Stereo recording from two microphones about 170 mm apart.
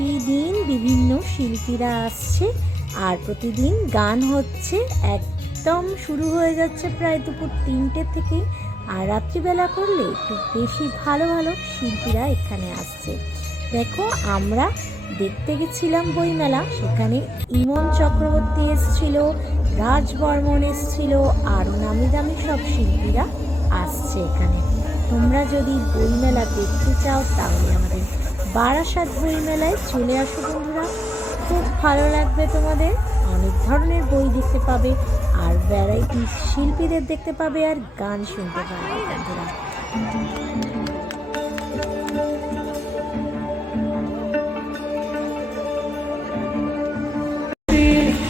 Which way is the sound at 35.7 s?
15° right (ahead or behind).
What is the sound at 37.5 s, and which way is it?
A woman's voice, 15° right (ahead or behind).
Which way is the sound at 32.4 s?
15° left (ahead or behind).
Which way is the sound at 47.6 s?
10° right (ahead or behind).